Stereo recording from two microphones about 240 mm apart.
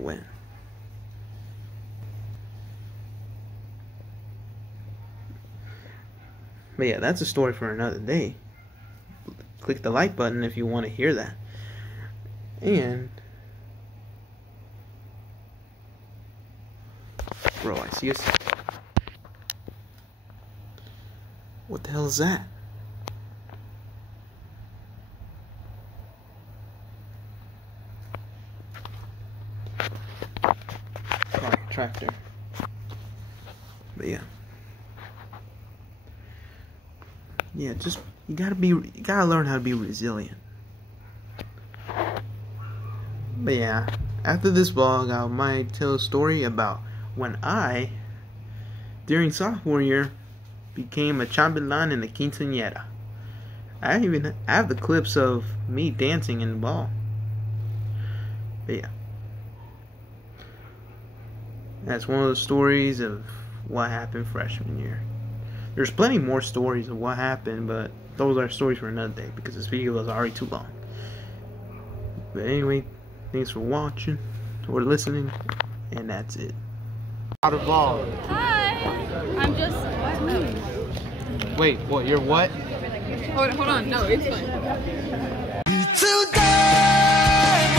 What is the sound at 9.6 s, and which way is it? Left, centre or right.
Speech, centre.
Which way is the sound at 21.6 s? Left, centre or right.
Centre.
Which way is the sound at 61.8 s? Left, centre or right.
Centre.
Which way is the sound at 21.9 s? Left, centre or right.
Centre.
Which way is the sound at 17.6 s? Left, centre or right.
Centre.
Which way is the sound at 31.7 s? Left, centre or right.
Centre.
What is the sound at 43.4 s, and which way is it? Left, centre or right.
Speech, centre.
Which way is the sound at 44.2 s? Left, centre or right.
Centre.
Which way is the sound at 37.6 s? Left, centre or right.
Centre.